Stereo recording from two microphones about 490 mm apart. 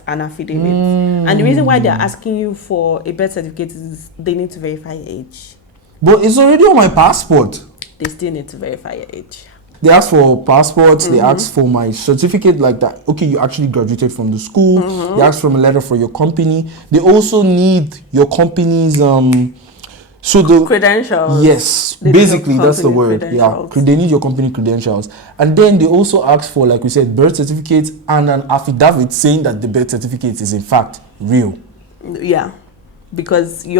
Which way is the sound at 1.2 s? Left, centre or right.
Left.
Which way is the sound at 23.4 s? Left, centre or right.
Right.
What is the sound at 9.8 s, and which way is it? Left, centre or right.
Speech, right.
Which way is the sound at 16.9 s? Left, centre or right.
Right.